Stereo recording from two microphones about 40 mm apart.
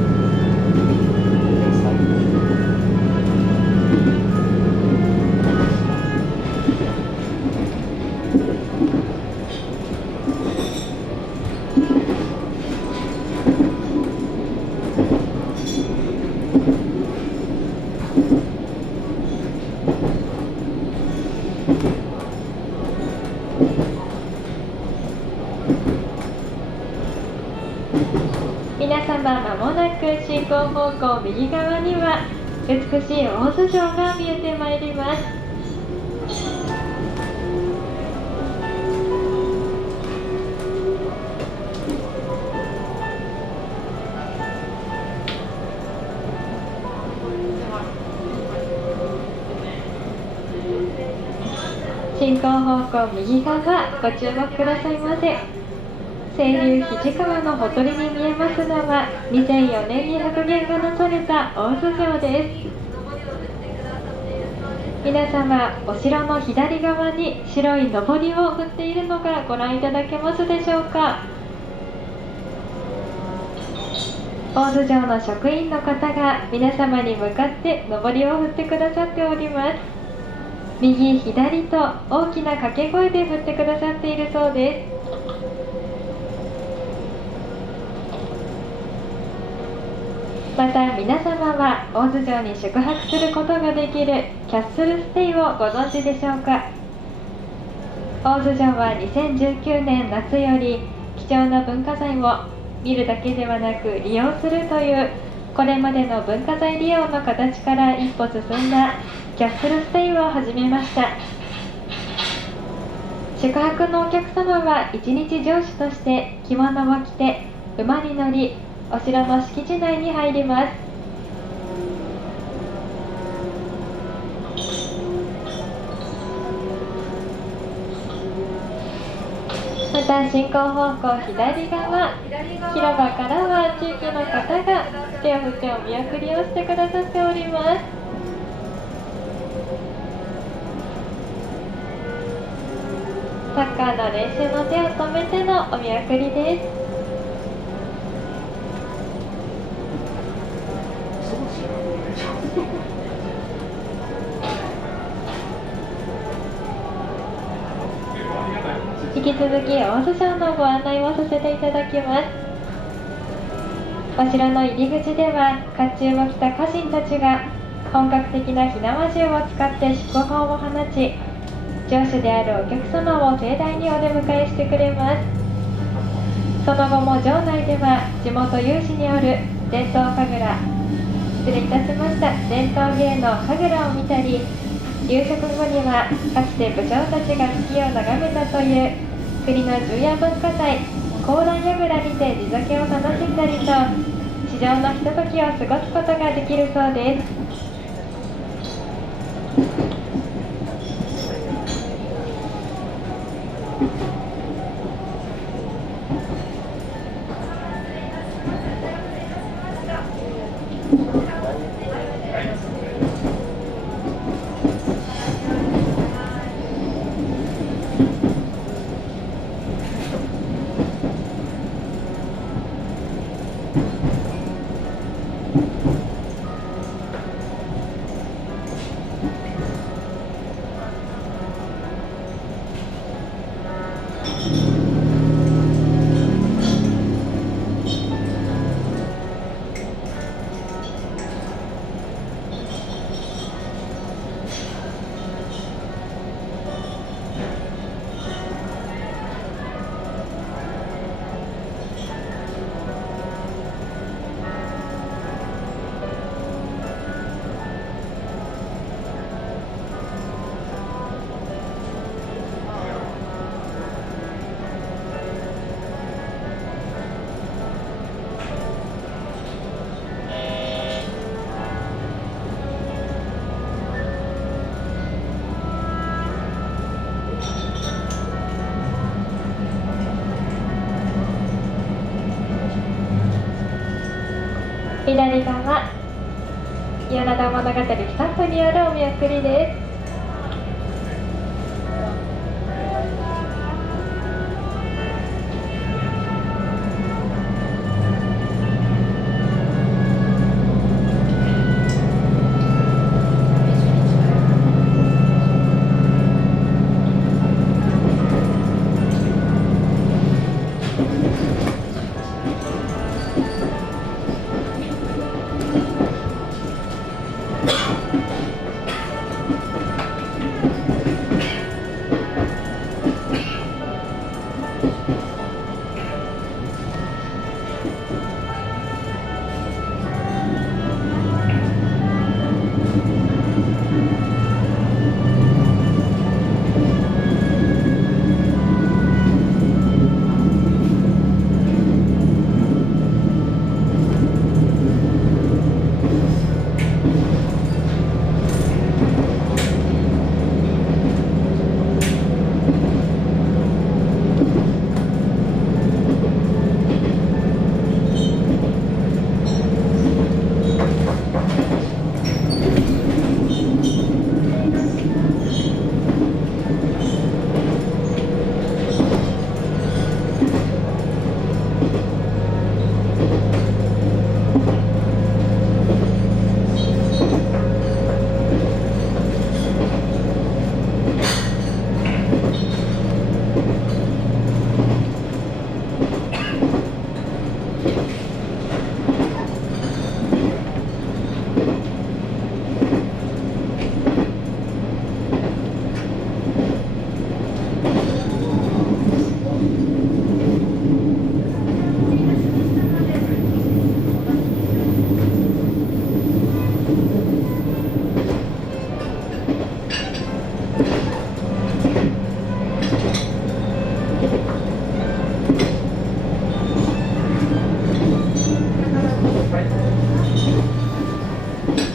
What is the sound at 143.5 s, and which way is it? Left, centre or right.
A woman's voice, centre.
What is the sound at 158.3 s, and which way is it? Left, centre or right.
A woman's voice, left.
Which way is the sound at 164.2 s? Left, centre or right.
Centre.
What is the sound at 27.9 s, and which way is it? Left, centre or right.
A woman's voice, left.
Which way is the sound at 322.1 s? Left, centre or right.
Left.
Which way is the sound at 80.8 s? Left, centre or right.
Centre.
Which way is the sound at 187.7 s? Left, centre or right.
Centre.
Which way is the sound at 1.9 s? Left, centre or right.
Left.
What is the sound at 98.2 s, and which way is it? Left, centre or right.
A woman's voice, centre.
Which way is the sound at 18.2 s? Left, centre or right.
Left.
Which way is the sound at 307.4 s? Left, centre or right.
Left.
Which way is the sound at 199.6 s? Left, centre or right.
Left.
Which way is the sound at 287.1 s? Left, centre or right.
Centre.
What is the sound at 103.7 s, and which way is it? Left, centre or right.
A woman's voice, left.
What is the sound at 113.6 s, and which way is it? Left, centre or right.
A woman's voice, centre.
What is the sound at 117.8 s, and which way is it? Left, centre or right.
A woman's voice, centre.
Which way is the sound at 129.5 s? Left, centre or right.
Centre.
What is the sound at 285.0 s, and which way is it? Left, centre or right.
A woman's voice, centre.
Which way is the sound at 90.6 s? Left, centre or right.
Centre.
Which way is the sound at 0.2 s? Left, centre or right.
Centre.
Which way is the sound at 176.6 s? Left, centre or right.
Centre.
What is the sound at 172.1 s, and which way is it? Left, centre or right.
A woman's voice, centre.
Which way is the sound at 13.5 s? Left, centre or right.
Left.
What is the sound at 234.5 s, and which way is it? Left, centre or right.
Music, left.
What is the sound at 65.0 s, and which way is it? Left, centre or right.
A woman's voice, centre.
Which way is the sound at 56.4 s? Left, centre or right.
Centre.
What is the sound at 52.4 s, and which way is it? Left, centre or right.
A woman's voice, centre.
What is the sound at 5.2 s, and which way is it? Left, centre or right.
Music, left.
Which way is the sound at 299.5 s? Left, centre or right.
Centre.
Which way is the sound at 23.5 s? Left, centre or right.
Left.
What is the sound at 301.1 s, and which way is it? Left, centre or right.
Vehicle, centre.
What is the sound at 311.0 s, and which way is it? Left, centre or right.
Music, centre.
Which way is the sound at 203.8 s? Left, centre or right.
Left.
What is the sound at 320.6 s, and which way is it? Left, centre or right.
Train, left.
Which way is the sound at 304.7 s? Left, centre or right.
Centre.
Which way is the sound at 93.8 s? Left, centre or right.
Centre.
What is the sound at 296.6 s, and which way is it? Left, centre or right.
Music, centre.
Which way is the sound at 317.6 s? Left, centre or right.
Left.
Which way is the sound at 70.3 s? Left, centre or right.
Centre.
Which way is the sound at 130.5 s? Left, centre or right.
Centre.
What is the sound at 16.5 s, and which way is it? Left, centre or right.
Train, left.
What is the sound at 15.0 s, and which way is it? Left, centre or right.
Train, left.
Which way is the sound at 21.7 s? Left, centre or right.
Left.